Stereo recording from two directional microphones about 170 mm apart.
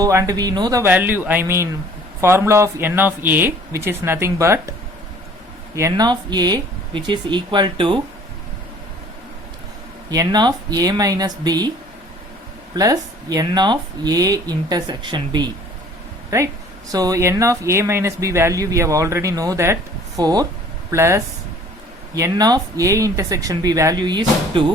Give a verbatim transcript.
So, and we know the value, I mean formula of n of a, which is nothing but n of a, which is equal to n of a minus b plus n of a intersection b, right? So n of a minus b value we have already know that four, plus n of a intersection b value is two.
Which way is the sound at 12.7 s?
20° right (ahead or behind).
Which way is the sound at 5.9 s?
25° right (ahead or behind).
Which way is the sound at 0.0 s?
20° right (ahead or behind).